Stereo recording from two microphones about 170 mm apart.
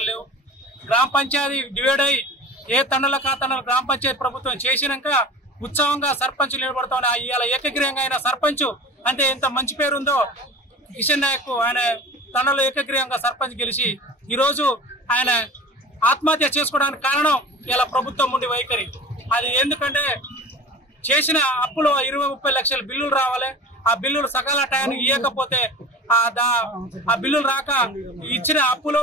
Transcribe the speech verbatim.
లేవు. గ్రామ పంచాయతీ డివైడ్ అయ్యి ఏ తండల ఖాతాలో గ్రామ పంచాయతీ ప్రభుత్వం చేసినాక ఉత్సవంగా సర్పంచ్ నిలబడతామని ఇవాళ ఏకగ్రీవంగా ఆయన సర్పంచ్ అంటే ఎంత మంచి పేరుందో కిషన్ నాయక్ ఆయన తండలో ఏకగ్రీవంగా సర్పంచ్ గెలిచి ఈరోజు ఆయన ఆత్మహత్య చేసుకోవడానికి కారణం ఇలా ప్రభుత్వం ఉండి వైఖరి. అది ఎందుకంటే చేసిన అప్పులో ఇరవై ముప్పై లక్షల బిల్లులు రావాలి, ఆ బిల్లులు సకాల టైంకి ఇవ్వకపోతే ఆ బిల్లులు రాక ఇచ్చిన అప్పులో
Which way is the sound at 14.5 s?
10° left (ahead or behind).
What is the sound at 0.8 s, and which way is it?
Speech, 5° left (ahead or behind).